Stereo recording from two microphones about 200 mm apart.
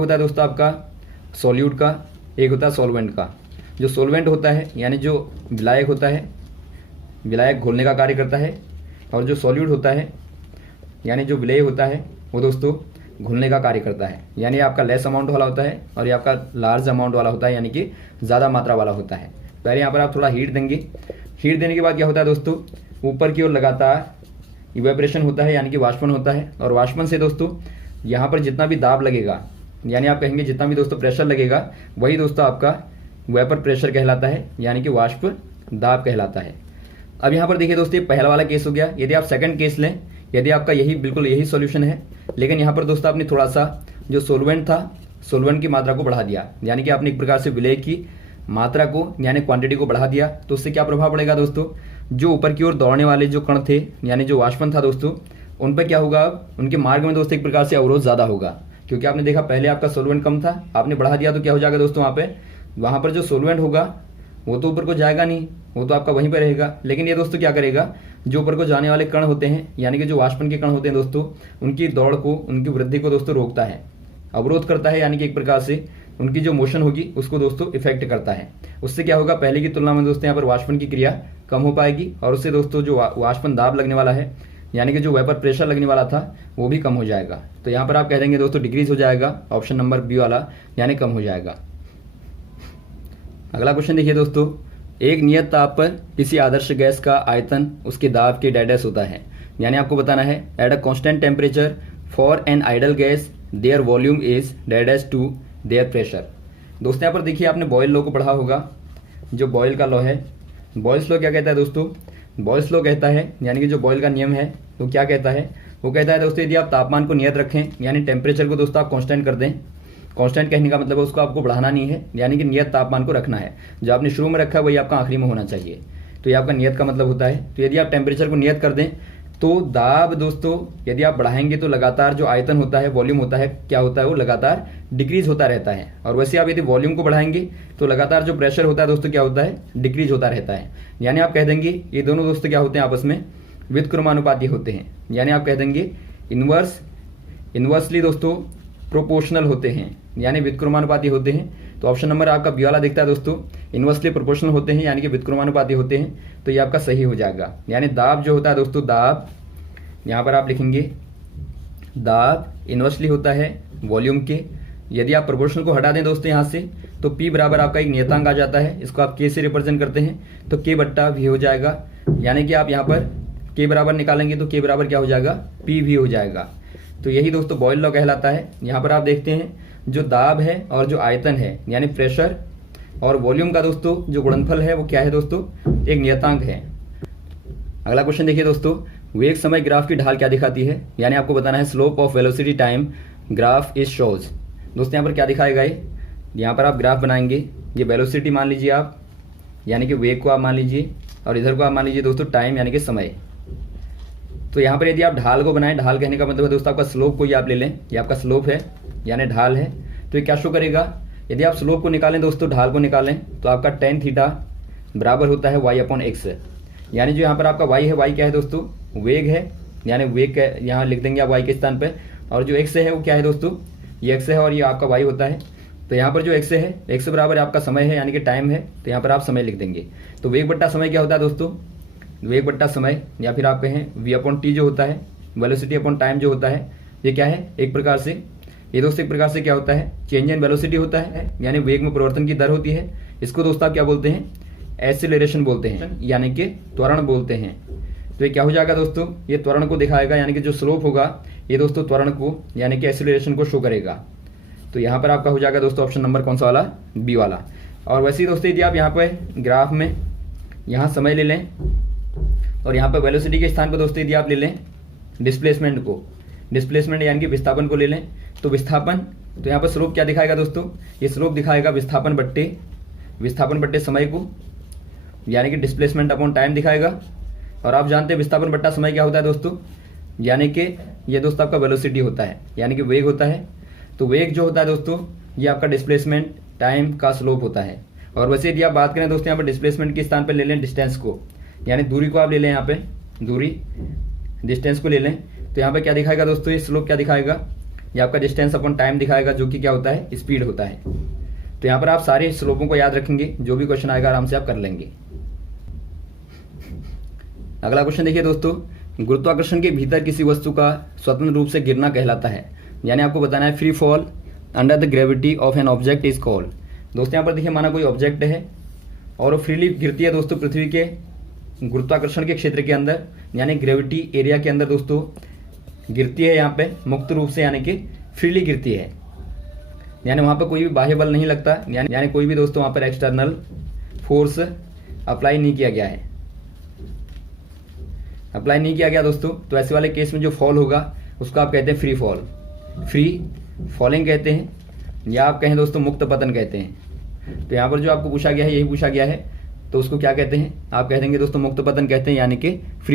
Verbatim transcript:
होता है दोस्तों आपका सॉल्यूट का, एक होता है सॉल्वेंट का। जो सॉल्वेंट होता है यानी जो विलायक होता है, विलायक घोलने का कार्य करता है, और जो सॉल्यूट होता है यानी जो विलेय होता है वो दोस्तों घुलने का कार्य करता है। यानी आपका लेस अमाउंट वाला होता है और ये आपका लार्ज अमाउंट वाला होता है, यानी कि ज़्यादा मात्रा वाला होता है। पहले यहाँ पर आप थोड़ा हीट देंगे, हीट देने के बाद क्या होता है दोस्तों, ऊपर की ओर लगातार इवेपोरेशन होता है यानी कि वाष्पन होता है, और वाष्पन से दोस्तों यहाँ पर जितना भी दाब लगेगा यानी आप कहेंगे जितना भी दोस्तों प्रेशर लगेगा वही दोस्तों आपका वेपर प्रेशर कहलाता है, यानी कि वाष्प दाब कहलाता है। अब यहाँ पर देखिए दोस्तों पहला वाला केस हो गया। यदि आप सेकंड केस लें, यदि आपका यही बिल्कुल यही सॉल्यूशन है, लेकिन यहाँ पर दोस्तों आपने थोड़ा सा जो सोलवेंट था, सोलवेंट की मात्रा को बढ़ा दिया, यानी कि आपने एक प्रकार से विलेय की मात्रा को यानी क्वांटिटी को बढ़ा दिया, तो उससे क्या प्रभाव पड़ेगा दोस्तों, जो ऊपर की ओर दौड़ने वाले जो कण थे यानी जो वाष्पन था दोस्तों, उन पर क्या होगा, अब उनके मार्ग में दोस्तों एक प्रकार से अवरोध ज़्यादा होगा। क्योंकि आपने देखा पहले आपका सोलवेंट कम था, आपने बढ़ा दिया तो क्या हो जाएगा दोस्तों, वहाँ पे वहाँ पर जो सोलवेंट होगा वो तो ऊपर को जाएगा नहीं, वो तो आपका वहीं पर रहेगा। लेकिन ये दोस्तों क्या करेगा, जो ऊपर को जाने वाले कण होते हैं यानी कि जो वाष्पन के कण होते हैं दोस्तों, उनकी दौड़ को, उनकी वृद्धि को दोस्तों रोकता है, अवरोध करता है, यानी कि एक प्रकार से उनकी जो मोशन होगी उसको दोस्तों इफेक्ट करता है। उससे क्या होगा, पहले की तुलना में दोस्तों यहाँ पर वाष्पन की क्रिया कम हो पाएगी, और उससे दोस्तों जो वाष्पन दाब लगने वाला है यानी कि जो वेपर प्रेशर लगने वाला था वो भी कम हो जाएगा। तो यहाँ पर आप कह देंगे दोस्तों डिक्रीज हो जाएगा, ऑप्शन नंबर बी वाला यानी कम हो जाएगा। अगला क्वेश्चन देखिए दोस्तों, एक नियत ताप पर किसी आदर्श गैस का आयतन उसके दाब के डैडस होता है, यानी आपको बताना है at a constant temperature for an idol gas there volume is dads to their pressure. दोस्तों यहाँ पर देखिए आपने बॉयल लॉ को पढ़ा होगा, जो बॉयल का लॉ है, बॉयल्स लॉ क्या कहता है दोस्तों, बॉयल्स लॉ कहता है यानी कि जो बॉयल का नियम है वो क्या कहता है, वो कहता है दोस्तों यदि आप तापमान को नियत रखें यानी टेम्परेचर को दोस्तों आप कांस्टेंट कर दें, कांस्टेंट कहने का मतलब है उसको आपको बढ़ाना नहीं है, यानी कि नियत तापमान को रखना है, जो आपने शुरू में रखा है वही आपका आखिरी में होना चाहिए। तो ये आपका नियत का मतलब होता है। तो यदि आप टेम्परेचर को नियत कर दें तो दाब दोस्तों यदि आप बढ़ाएंगे तो लगातार जो आयतन होता है, वॉल्यूम होता है, क्या होता है, वो लगातार डिक्रीज होता रहता है। और वैसे आप यदि वॉल्यूम को बढ़ाएंगे तो लगातार जो प्रेशर होता है दोस्तों क्या होता है, डिक्रीज होता रहता है। यानी आप कह देंगे ये दोनों दोस्तों क्या होते हैं, आपस में व्युत्क्रमानुपाती होते हैं, यानी आप कह देंगे इनवर्स इनवर्सली दोस्तों प्रोपोर्शनल होते हैं, यानी व्युत्क्रमानुपाती होते हैं। तो ऑप्शन नंबर आपका बी वाला दिखता है दोस्तों, इनवर्सली प्रोपोर्शनल होते हैं यानी कि व्युत्क्रमानुपाती होते हैं, तो ये आपका सही हो जाएगा। यानी दाब जो होता है दोस्तों, दाब यहाँ पर आप लिखेंगे दाब इनवर्सली होता है वॉल्यूम के। यदि आप प्रोपोर्शनल को हटा दें दोस्तों यहाँ से तो पी बराबर आपका एक नियतांक आ जाता है, इसको आप के से रिप्रेजेंट करते हैं तो के बट्टा वी हो जाएगा। यानी कि आप यहाँ पर के बराबर निकालेंगे तो के बराबर क्या हो जाएगा, पी वी हो जाएगा। तो यही दोस्तों बॉयल लॉ कहलाता है। यहाँ पर आप देखते हैं जो दाब है और जो आयतन है यानी प्रेशर और वॉल्यूम का दोस्तों जो गुणनफल है वो क्या है दोस्तों, एक नियतांक है। अगला क्वेश्चन देखिए दोस्तों, वेग समय ग्राफ की ढाल क्या दिखाती है, यानी आपको बताना है slope of velocity time graph is shows. दोस्तों यहाँ पर क्या दिखाएगा ये, यहाँ पर आप ग्राफ बनाएंगे, ये वेलोसिटी मान लीजिए आप यानी कि वेग को आप मान लीजिए और इधर को आप मान लीजिए दोस्तों टाइम यानी कि समय। तो यहाँ पर यदि आप ढाल को बनाएं, ढाल कहने का मतलब है दोस्तों आपका स्लोप को ही आप ले लें, ये आपका स्लोप है यानी ढाल है, तो ये क्या शो करेगा, यदि आप स्लोप को निकालें दोस्तों, ढाल को निकालें तो आपका टेन थीटा बराबर होता है वाई अपॉन एक्स, यानी जो यहाँ पर आपका वाई है, वाई क्या है दोस्तों, वेग है, यानी वेग का यहाँ लिख देंगे आप वाई के स्थान पर, और जो एक्स है वो क्या है दोस्तों, ये एक्स है और ये आपका वाई होता है। तो यहाँ पर जो एक्स है, एक्स बराबर आपका समय है यानी कि टाइम है, तो यहाँ पर आप समय लिख देंगे। तो वेग बट्टा समय क्या होता है दोस्तों, वेग बट्टा समय या फिर आप कहें वी अपॉन टी जो होता है, वेलोसिटी अपॉन टाइम जो होता है, ये क्या है एक प्रकार से, ये दोस्तों एक प्रकार से क्या होता है, चेंज इन वेलोसिटी होता है, यानी वेग में परिवर्तन की दर होती है। इसको दोस्तों आप क्या बोलते हैं, एक्सीलरेशन बोलते हैं यानी कि त्वरण बोलते हैं। तो ये क्या हो जाएगा दोस्तों, ये त्वरण को दिखाएगा, यानी कि जो स्लोप होगा ये दोस्तों त्वरण को यानी कि एक्सीलरेशन को शो करेगा। तो यहाँ पर आपका हो जाएगा दोस्तों ऑप्शन नंबर कौन सा वाला, बी वाला। और वैसे ही दोस्तों यदि आप यहाँ पर ग्राफ में यहाँ समय ले लें और यहाँ पर वेलोसिटी के स्थान पर दोस्तों यदि आप ले लें डिस्प्लेसमेंट को, डिस्प्लेसमेंट यानी कि विस्थापन को ले लें, तो विस्थापन, तो यहाँ पर स्लोप क्या दिखाएगा दोस्तों, ये स्लोप दिखाएगा विस्थापन बट्टे विस्थापन बट्टे समय को, यानी कि डिस्प्लेसमेंट अपॉन टाइम दिखाएगा। और आप जानते हैं विस्थापन बट्टा समय क्या होता है दोस्तों, यानी कि ये दोस्तों आपका वेलोसिटी होता है यानी कि वेग होता है। तो वेग जो होता है दोस्तों ये आपका डिस्प्लेसमेंट टाइम का स्लोप होता है। और वैसे यदि आप बात करें दोस्तों यहाँ पर डिस्प्लेसमेंट के स्थान पर ले लें डिस्टेंस को, यानी दूरी को आप ले लें, यहाँ पे दूरी डिस्टेंस को ले लें, तो यहाँ पे क्या दिखाएगा दोस्तों, ये स्लोप क्या दिखाएगा, ये आपका डिस्टेंस अपॉन टाइम दिखाएगा जो कि क्या होता है, स्पीड होता है। तो यहाँ पर आप सारे स्लोपों को याद रखेंगे, जो भी क्वेश्चन आएगा आराम से आप कर लेंगे। अगला क्वेश्चन देखिए दोस्तों, गुरुत्वाकर्षण के भीतर किसी वस्तु का स्वतंत्र रूप से गिरना कहलाता है, यानी आपको बताना है free fall under the gravity of an object is called. दोस्तों यहाँ पर देखिए माना कोई ऑब्जेक्ट है और वो फ्रीली गिरती है दोस्तों पृथ्वी के गुरुत्वाकर्षण के क्षेत्र के अंदर यानी ग्रेविटी एरिया के अंदर दोस्तों गिरती है, यहाँ पे मुक्त रूप से यानी कि फ्रीली गिरती है, यानी वहाँ पर कोई भी बाह्य बल नहीं लगता, यानी यानी कोई भी दोस्तों वहाँ पर एक्सटर्नल फोर्स अप्लाई नहीं किया गया है, अप्लाई नहीं किया गया दोस्तों। तो ऐसे वाले केस में जो फॉल होगा उसको आप कहते हैं फ्री फॉल, फ्री फॉलिंग कहते हैं, या आप कहें दोस्तों मुक्त पतन कहते हैं। तो यहाँ पर जो आपको पूछा गया है यही पूछा गया है, तो उसको क्या कहते हैं, आप कह देंगे दोस्तों मुक्त पतन कहते हैं यानी कि फ्री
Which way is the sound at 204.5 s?
50° right (ahead or behind).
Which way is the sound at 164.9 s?
50° right (ahead or behind).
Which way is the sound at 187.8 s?
45° right (ahead or behind).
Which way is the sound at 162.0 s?
50° right (ahead or behind).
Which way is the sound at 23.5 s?
50° right (ahead or behind).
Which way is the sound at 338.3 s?
50° right (ahead or behind).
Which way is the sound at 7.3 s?
50° right (ahead or behind).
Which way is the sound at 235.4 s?
50° right (ahead or behind).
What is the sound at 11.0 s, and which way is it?
Speech, 50° right (ahead or behind).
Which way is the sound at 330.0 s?
50° right (ahead or behind).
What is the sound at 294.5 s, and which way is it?
Speech, 50° right (ahead or behind).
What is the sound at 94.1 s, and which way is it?
Speech, 50° right (ahead or behind).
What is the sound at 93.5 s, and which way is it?
Speech, 50° right (ahead or behind).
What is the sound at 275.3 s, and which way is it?
A man's voice, 50° right (ahead or behind).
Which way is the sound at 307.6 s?
50° right (ahead or behind).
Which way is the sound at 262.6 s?
50° right (ahead or behind).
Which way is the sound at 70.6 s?
50° right (ahead or behind).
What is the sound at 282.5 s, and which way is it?
Speech, 50° right (ahead or behind).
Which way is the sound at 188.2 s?
45° right (ahead or behind).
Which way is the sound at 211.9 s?
50° right (ahead or behind).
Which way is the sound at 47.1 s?
50° right (ahead or behind).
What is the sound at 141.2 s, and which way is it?
Speech, 50° right (ahead or behind).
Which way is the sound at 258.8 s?
50° right (ahead or behind).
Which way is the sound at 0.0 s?
50° right (ahead or behind).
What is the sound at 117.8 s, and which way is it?
Speech, 50° right (ahead or behind).